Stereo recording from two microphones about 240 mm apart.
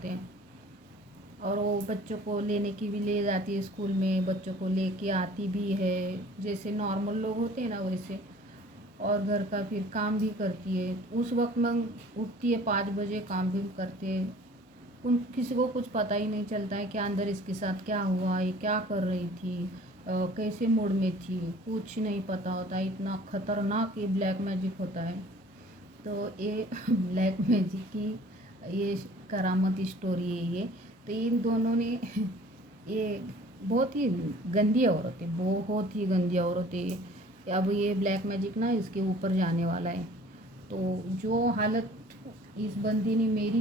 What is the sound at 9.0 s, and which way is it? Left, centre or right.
A woman's voice, right.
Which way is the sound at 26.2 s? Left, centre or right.
Right.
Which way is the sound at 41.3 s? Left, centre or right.
Right.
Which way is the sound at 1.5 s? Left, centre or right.
Right.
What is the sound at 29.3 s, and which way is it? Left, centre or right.
Speech, right.